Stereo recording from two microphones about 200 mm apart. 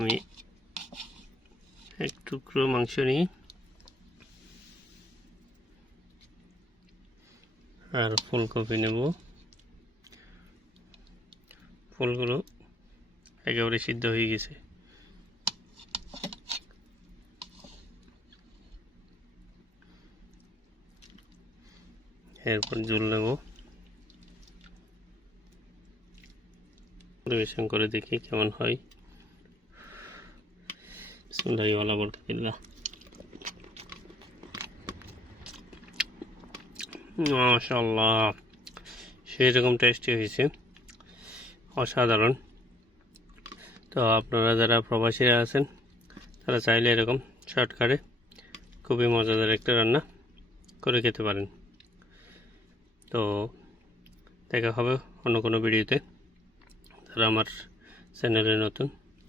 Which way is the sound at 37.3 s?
5° right (ahead or behind).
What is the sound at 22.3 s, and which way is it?
Speech, 15° right (ahead or behind).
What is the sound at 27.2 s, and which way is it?
Speech, 10° right (ahead or behind).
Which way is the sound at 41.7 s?
5° right (ahead or behind).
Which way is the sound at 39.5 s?
5° right (ahead or behind).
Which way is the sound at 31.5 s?
25° right (ahead or behind).